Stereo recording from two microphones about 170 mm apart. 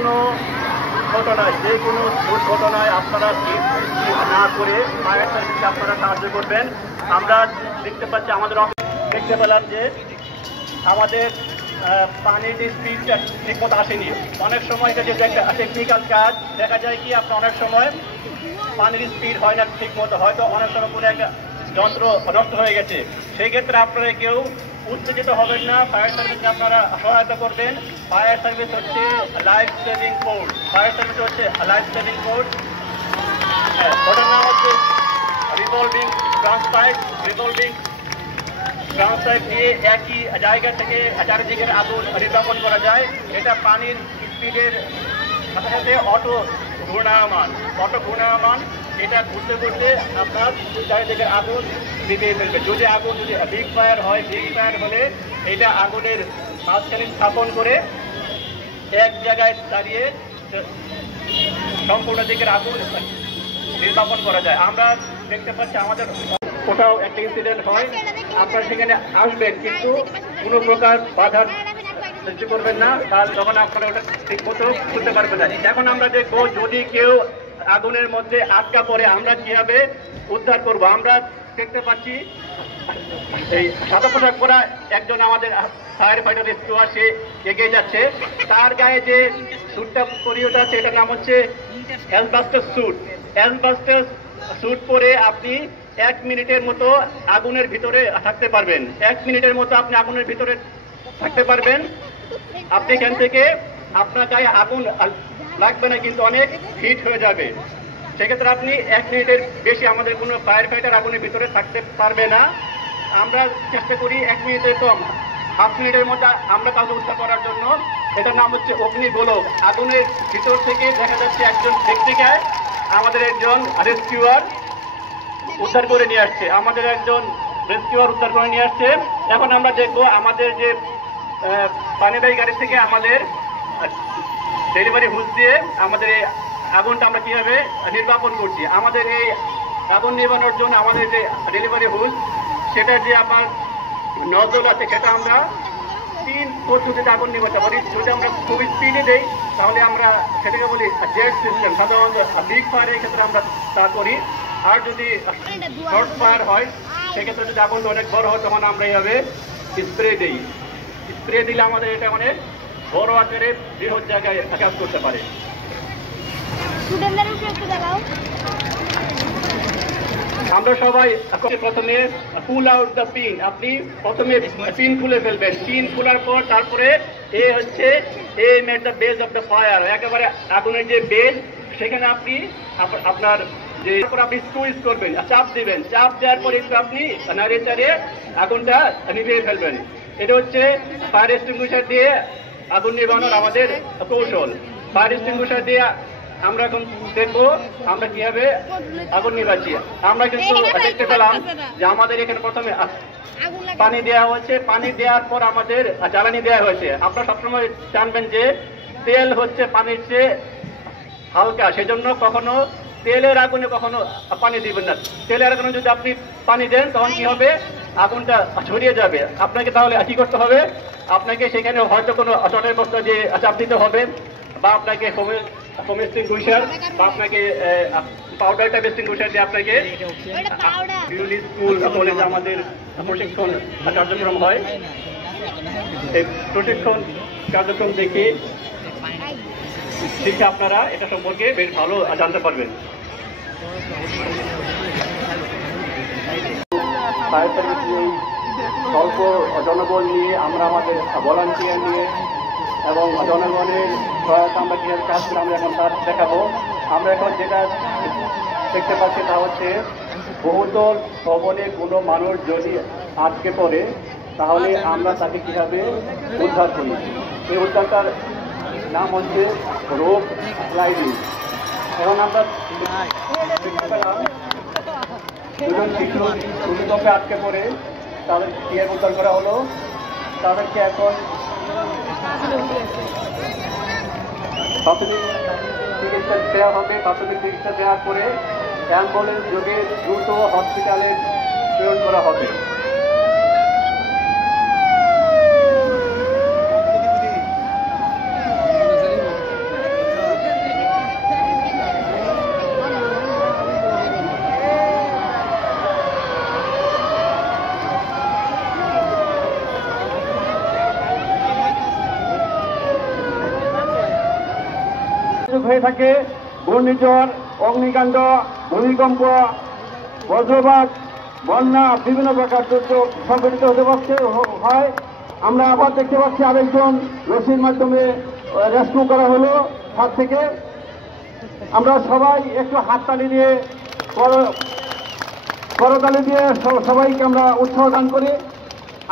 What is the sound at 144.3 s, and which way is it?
Speech, 55° left (ahead or behind).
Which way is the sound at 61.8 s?
35° left (ahead or behind).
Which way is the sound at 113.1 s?
50° left (ahead or behind).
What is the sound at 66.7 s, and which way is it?
Speech, 55° left (ahead or behind).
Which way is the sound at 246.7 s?
Centre (ahead or behind).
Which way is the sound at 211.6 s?
65° left (ahead or behind).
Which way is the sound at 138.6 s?
55° left (ahead or behind).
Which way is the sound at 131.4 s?
55° left (ahead or behind).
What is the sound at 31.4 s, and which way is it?
A man's voice, 40° left (ahead or behind).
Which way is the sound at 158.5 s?
60° left (ahead or behind).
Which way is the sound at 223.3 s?
30° left (ahead or behind).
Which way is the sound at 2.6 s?
15° right (ahead or behind).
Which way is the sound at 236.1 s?
45° left (ahead or behind).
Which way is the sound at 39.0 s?
35° left (ahead or behind).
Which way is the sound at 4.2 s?
15° right (ahead or behind).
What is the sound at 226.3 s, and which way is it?
A man's voice, 60° left (ahead or behind).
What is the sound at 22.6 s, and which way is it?
A man's voice, 40° left (ahead or behind).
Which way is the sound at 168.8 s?
55° left (ahead or behind).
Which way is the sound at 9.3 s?
60° left (ahead or behind).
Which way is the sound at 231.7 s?
50° left (ahead or behind).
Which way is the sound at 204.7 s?
70° left (ahead or behind).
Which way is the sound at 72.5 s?
60° left (ahead or behind).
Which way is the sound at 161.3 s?
55° left (ahead or behind).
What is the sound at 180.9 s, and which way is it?
A man's voice, 60° left (ahead or behind).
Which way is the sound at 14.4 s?
40° left (ahead or behind).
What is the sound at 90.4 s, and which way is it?
A man's voice, 45° left (ahead or behind).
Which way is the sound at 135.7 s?
50° left (ahead or behind).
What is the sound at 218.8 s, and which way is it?
A man's voice, 70° left (ahead or behind).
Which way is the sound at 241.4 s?
50° left (ahead or behind).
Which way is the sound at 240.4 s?
60° left (ahead or behind).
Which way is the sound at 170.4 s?
55° left (ahead or behind).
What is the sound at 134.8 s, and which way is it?
A man's voice, 55° left (ahead or behind).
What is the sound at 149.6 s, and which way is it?
Speech, 55° left (ahead or behind).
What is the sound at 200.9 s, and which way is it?
A man's voice, 60° left (ahead or behind).